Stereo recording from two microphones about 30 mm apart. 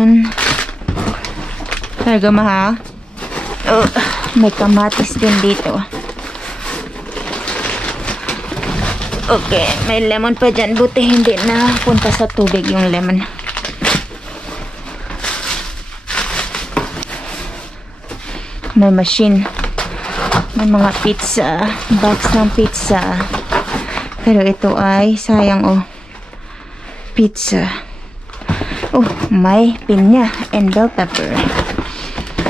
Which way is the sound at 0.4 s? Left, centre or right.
Left.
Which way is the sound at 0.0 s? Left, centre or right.
Left.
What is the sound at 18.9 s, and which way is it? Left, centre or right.
Speech, left.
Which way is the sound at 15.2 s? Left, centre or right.
Left.